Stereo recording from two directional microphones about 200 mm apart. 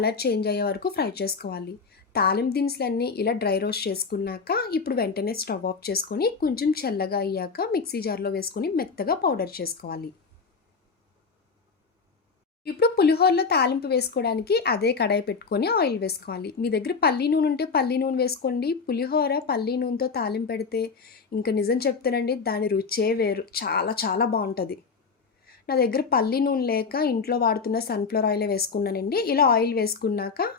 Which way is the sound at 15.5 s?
55° left (ahead or behind).